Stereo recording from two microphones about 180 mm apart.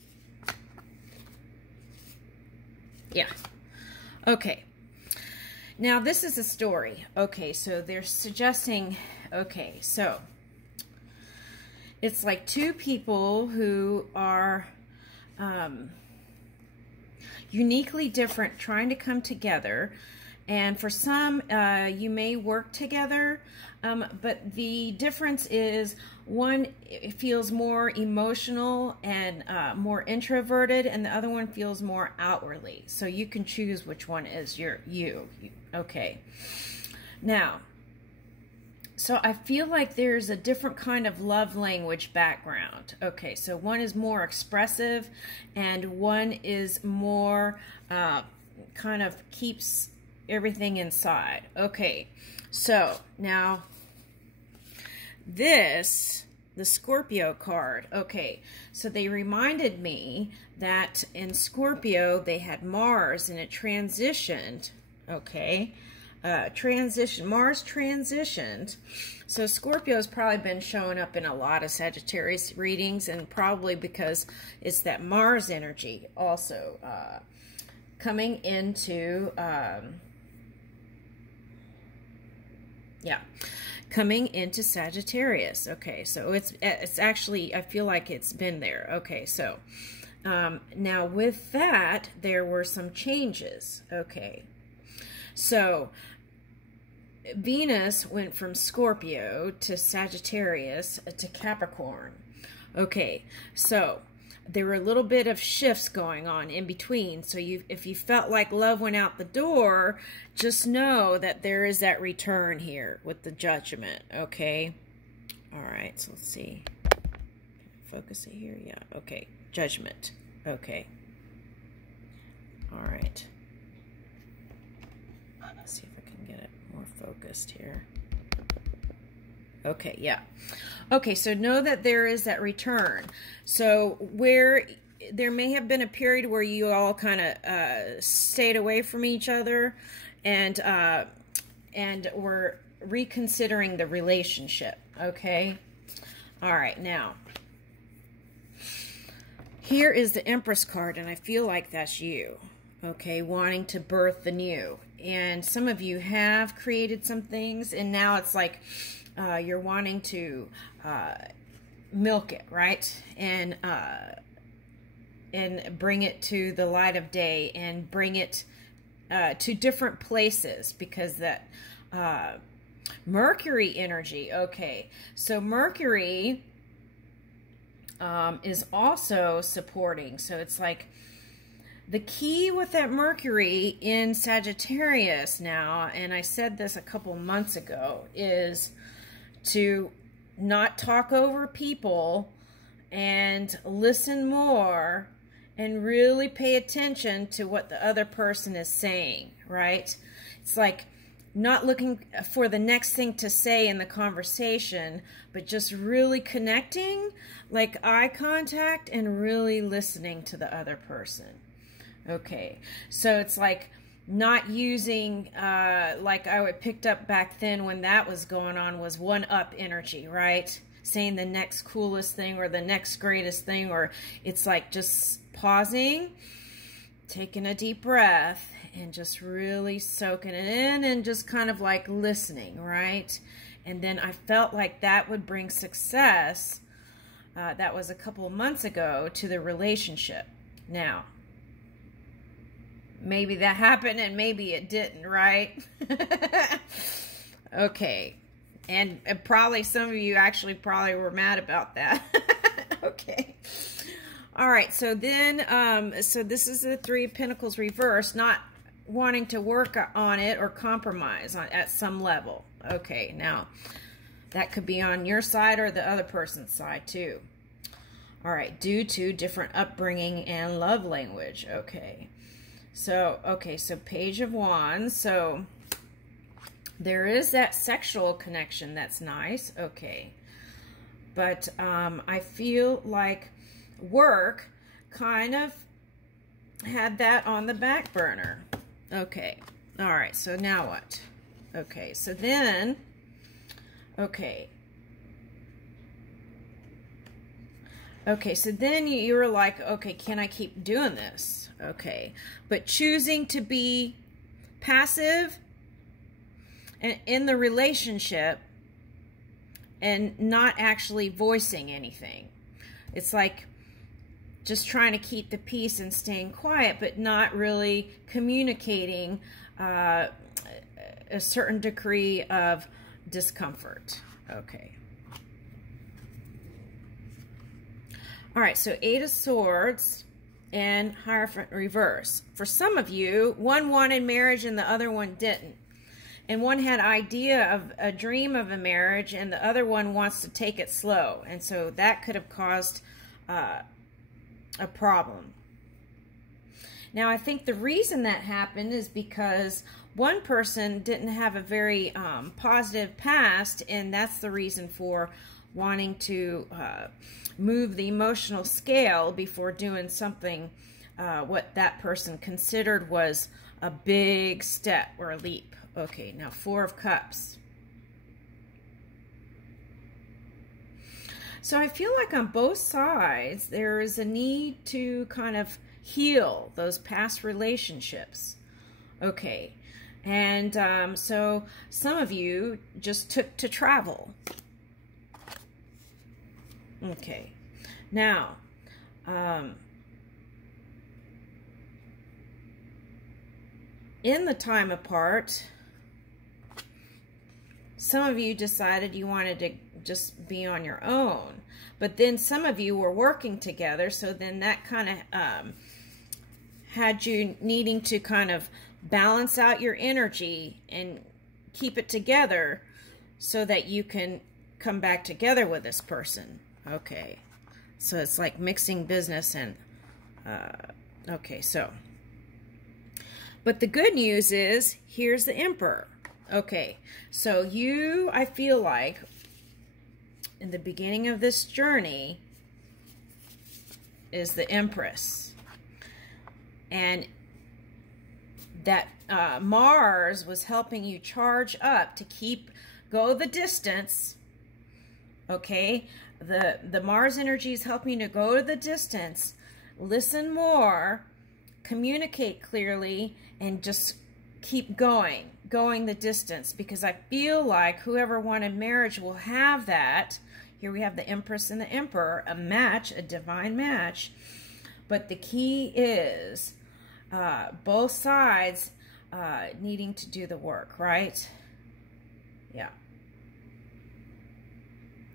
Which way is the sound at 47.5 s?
65° left (ahead or behind).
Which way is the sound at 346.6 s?
65° left (ahead or behind).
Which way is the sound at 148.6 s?
60° left (ahead or behind).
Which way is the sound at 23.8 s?
65° left (ahead or behind).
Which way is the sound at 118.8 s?
45° left (ahead or behind).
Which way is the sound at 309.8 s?
65° left (ahead or behind).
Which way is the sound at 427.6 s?
65° left (ahead or behind).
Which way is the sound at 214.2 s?
65° left (ahead or behind).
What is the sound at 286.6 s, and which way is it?
A woman's voice, 65° left (ahead or behind).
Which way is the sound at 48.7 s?
70° left (ahead or behind).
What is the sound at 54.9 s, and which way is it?
Speech, 55° left (ahead or behind).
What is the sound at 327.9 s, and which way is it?
A woman's voice, 65° left (ahead or behind).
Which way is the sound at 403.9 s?
65° left (ahead or behind).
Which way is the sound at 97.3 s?
65° left (ahead or behind).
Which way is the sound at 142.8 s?
65° left (ahead or behind).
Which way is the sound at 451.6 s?
65° left (ahead or behind).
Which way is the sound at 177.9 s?
60° left (ahead or behind).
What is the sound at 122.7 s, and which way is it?
Speech, 35° left (ahead or behind).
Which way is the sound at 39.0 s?
65° left (ahead or behind).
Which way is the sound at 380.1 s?
65° left (ahead or behind).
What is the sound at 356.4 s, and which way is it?
Speech, 70° left (ahead or behind).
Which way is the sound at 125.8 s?
40° left (ahead or behind).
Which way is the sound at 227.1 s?
65° left (ahead or behind).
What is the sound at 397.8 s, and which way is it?
A woman's voice, 65° left (ahead or behind).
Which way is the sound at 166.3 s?
65° left (ahead or behind).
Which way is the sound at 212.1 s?
60° left (ahead or behind).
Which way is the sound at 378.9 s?
65° left (ahead or behind).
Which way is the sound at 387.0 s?
65° left (ahead or behind).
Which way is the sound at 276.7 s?
65° left (ahead or behind).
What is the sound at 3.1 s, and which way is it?
Speech, 60° left (ahead or behind).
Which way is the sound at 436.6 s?
65° left (ahead or behind).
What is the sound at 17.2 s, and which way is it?
A woman's voice, 65° left (ahead or behind).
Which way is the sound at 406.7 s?
65° left (ahead or behind).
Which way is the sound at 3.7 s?
60° left (ahead or behind).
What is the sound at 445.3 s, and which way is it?
Speech, 65° left (ahead or behind).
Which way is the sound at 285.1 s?
65° left (ahead or behind).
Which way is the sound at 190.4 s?
65° left (ahead or behind).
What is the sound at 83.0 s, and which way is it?
A woman's voice, 65° left (ahead or behind).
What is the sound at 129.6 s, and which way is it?
Speech, 45° left (ahead or behind).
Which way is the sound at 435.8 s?
70° left (ahead or behind).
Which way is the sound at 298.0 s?
65° left (ahead or behind).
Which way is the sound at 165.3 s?
65° left (ahead or behind).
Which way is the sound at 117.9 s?
45° left (ahead or behind).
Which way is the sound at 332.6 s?
65° left (ahead or behind).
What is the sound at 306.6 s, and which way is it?
A woman's voice, 65° left (ahead or behind).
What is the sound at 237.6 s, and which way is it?
A woman's voice, 65° left (ahead or behind).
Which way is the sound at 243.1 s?
65° left (ahead or behind).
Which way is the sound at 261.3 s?
65° left (ahead or behind).